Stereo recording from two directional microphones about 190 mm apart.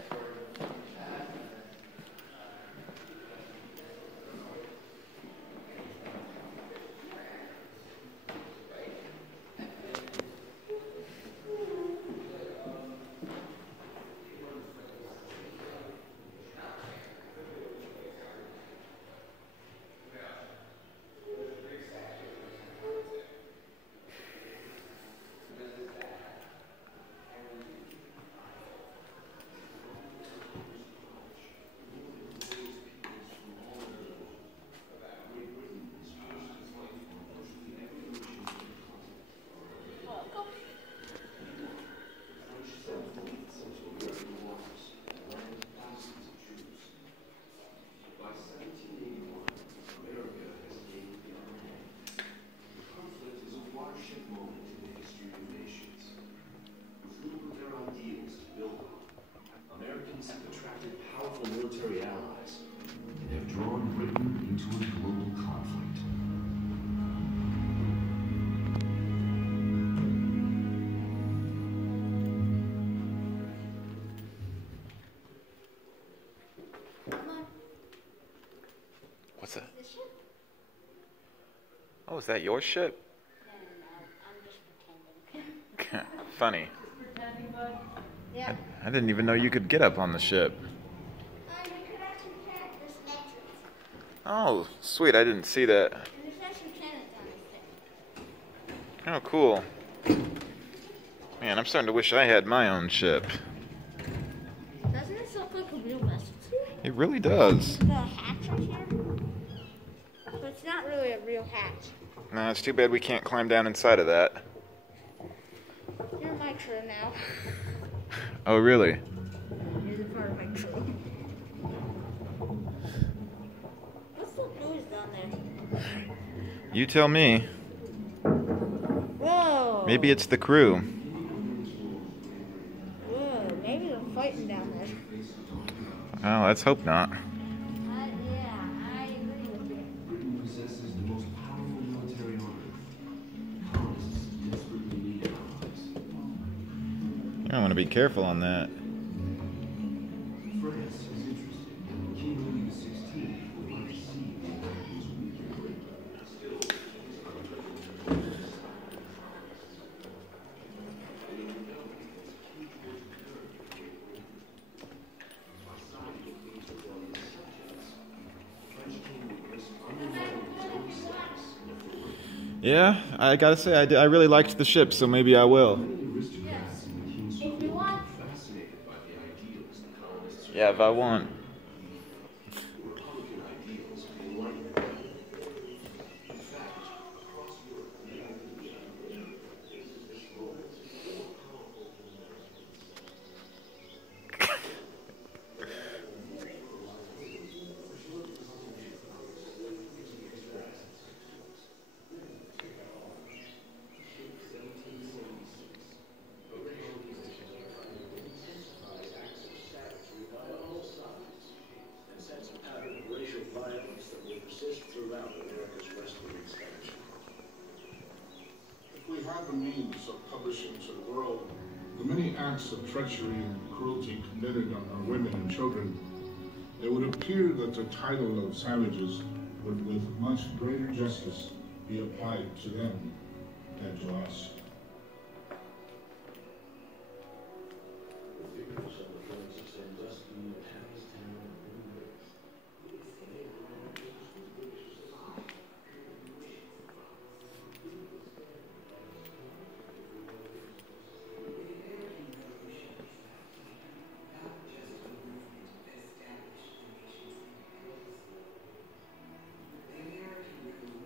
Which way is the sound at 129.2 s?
40° right (ahead or behind).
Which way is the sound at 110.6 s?
5° right (ahead or behind).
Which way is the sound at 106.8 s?
Centre (ahead or behind).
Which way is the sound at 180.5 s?
5° left (ahead or behind).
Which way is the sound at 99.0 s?
5° right (ahead or behind).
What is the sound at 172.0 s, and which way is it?
Speech, 30° right (ahead or behind).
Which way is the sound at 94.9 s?
15° right (ahead or behind).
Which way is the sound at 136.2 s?
10° right (ahead or behind).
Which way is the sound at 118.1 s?
Centre (ahead or behind).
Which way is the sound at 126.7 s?
10° right (ahead or behind).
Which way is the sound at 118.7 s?
5° right (ahead or behind).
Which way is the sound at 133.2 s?
50° left (ahead or behind).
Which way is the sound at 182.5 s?
30° right (ahead or behind).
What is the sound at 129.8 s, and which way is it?
Speech, 5° right (ahead or behind).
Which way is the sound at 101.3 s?
Centre (ahead or behind).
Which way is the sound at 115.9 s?
40° left (ahead or behind).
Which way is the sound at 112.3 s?
Centre (ahead or behind).